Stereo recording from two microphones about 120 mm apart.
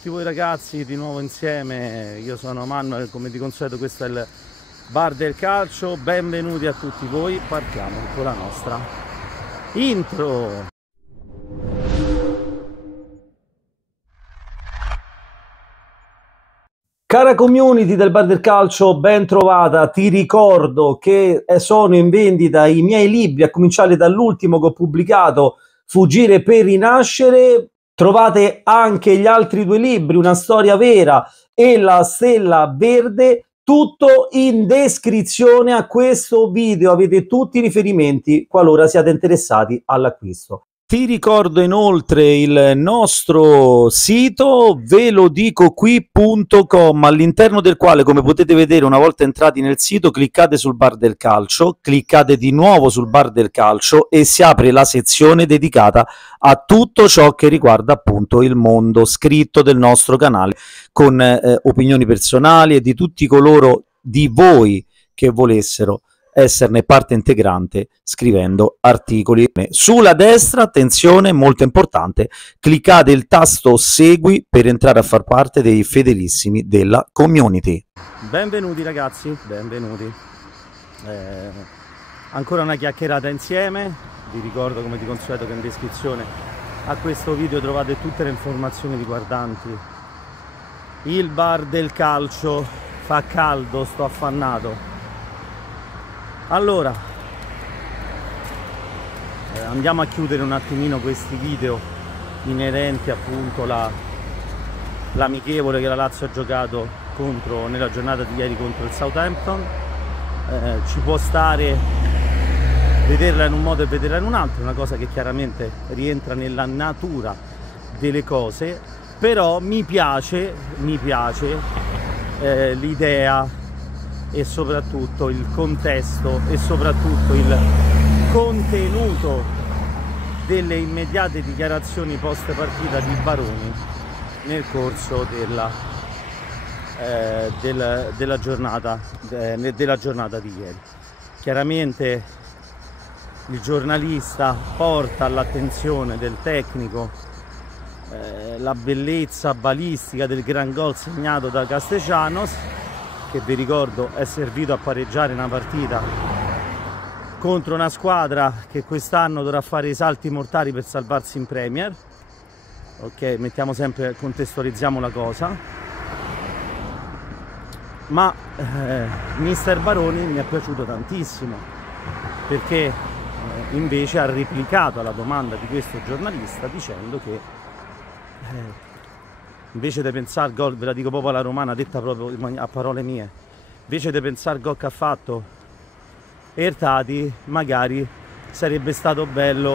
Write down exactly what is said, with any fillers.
Tutti voi ragazzi di nuovo insieme, io sono Manuel, come di consueto questo è il Bar del Calcio, benvenuti a tutti voi, partiamo con la nostra intro. Cara community del Bar del Calcio, ben trovata. Ti ricordo che sono in vendita i miei libri, a cominciare dall'ultimo che ho pubblicato, Fuggire per rinascere. Trovate anche gli altri due libri, Una storia vera e La stella verde, tutto in descrizione a questo video. Avete tutti i riferimenti qualora siate interessati all'acquisto. Ti ricordo inoltre il nostro sito ve lo dico qui punto com, all'interno del quale, come potete vedere, una volta entrati nel sito cliccate sul Bar del Calcio, cliccate di nuovo sul Bar del Calcio e si apre la sezione dedicata a tutto ciò che riguarda appunto il mondo scritto del nostro canale, con eh, opinioni personali e di tutti coloro di voi che volessero esserne parte integrante scrivendo articoli. Sulla destra, attenzione, molto importante, cliccate il tasto segui per entrare a far parte dei fedelissimi della community. Benvenuti ragazzi, benvenuti. Eh, ancora una chiacchierata insieme. Vi ricordo come di consueto che in descrizione a questo video trovate tutte le informazioni riguardanti il Bar del Calcio. Fa caldo, sto affannato. Allora, eh, andiamo a chiudere un attimino questi video inerenti appunto l'amichevole che la Lazio ha giocato contro, nella giornata di ieri contro il Southampton. Eh, ci può stare vederla in un modo e vederla in un altro, una cosa che chiaramente rientra nella natura delle cose, però mi piace, mi piace eh, l'idea e soprattutto il contesto e soprattutto il contenuto delle immediate dichiarazioni post partita di Baroni nel corso della, eh, del, della, giornata, eh, della giornata di ieri. Chiaramente il giornalista porta all'attenzione del tecnico eh, la bellezza balistica del gran gol segnato da Castellanos, che vi ricordo è servito a pareggiare una partita contro una squadra che quest'anno dovrà fare i salti mortali per salvarsi in Premier. Ok, mettiamo sempre, contestualizziamo la cosa. Ma eh, mister Baroni mi è piaciuto tantissimo, perché eh, invece ha replicato alla domanda di questo giornalista dicendo che eh, invece di pensare al gol, ve la dico proprio alla romana, detta proprio a parole mie, invece di pensare al gol che ha fatto Ertati, magari sarebbe stato bello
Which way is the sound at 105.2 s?
20° left (ahead or behind).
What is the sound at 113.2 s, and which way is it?
Speech, 20° left (ahead or behind).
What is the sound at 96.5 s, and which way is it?
Speech, 25° left (ahead or behind).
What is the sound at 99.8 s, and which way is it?
Speech, 25° left (ahead or behind).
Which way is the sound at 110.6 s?
20° left (ahead or behind).